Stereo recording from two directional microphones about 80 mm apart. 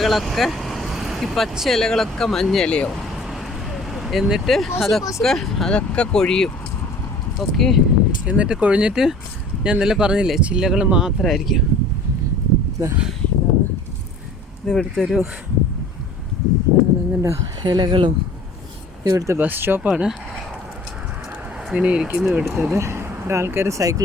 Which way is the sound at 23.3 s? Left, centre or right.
Right.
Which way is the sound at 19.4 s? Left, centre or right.
Right.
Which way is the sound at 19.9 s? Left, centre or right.
Centre.